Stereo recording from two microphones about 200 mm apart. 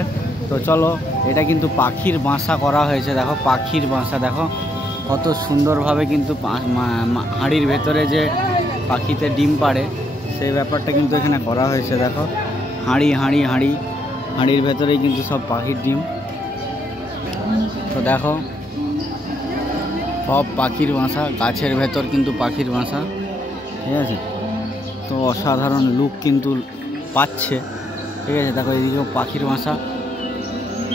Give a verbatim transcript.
তো চলো, এটা কিন্তু পাখির বাসা করা হয়েছে। দেখো পাখির বাসা, দেখো কত সুন্দরভাবে কিন্তু হাঁড়ির ভেতরে যে পাখিতে ডিম পাড়ে সেই ব্যাপারটা কিন্তু এখানে করা হয়েছে। দেখো হাঁড়ি হাঁড়ি হাঁড়ি হাঁড়ির ভেতরেই কিন্তু সব পাখির ডিম। তো দেখো সব পাখির বাসা, গাছের ভেতর কিন্তু পাখির বাসা, ঠিক আছে। তো অসাধারণ লুক কিন্তু পাচ্ছে, ঠিক আছে। দেখো এদিকেও পাখির বাসা।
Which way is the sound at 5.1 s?
20° right (ahead or behind).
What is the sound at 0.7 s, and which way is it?
Speech, 10° left (ahead or behind).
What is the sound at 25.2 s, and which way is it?
Speech, 15° left (ahead or behind).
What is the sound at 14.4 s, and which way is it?
A man's voice, 25° left (ahead or behind).